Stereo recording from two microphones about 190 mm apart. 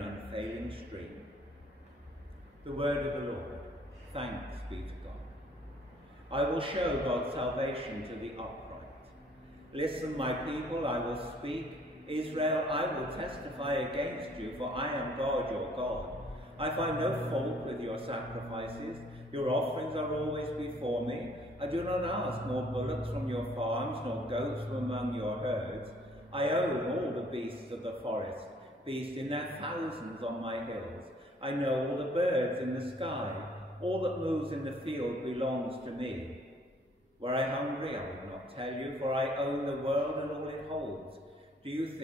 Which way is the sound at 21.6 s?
30° right (ahead or behind).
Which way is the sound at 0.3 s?
30° right (ahead or behind).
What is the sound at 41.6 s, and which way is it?
A man's voice, 30° right (ahead or behind).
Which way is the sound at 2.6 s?
30° right (ahead or behind).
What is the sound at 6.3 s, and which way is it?
A man's voice, 30° right (ahead or behind).